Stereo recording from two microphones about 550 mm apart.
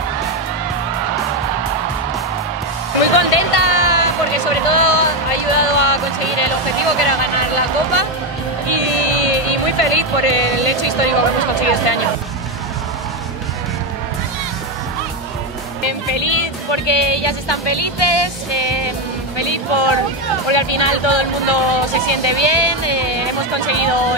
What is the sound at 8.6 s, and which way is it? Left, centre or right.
Speech, left.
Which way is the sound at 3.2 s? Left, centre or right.
Left.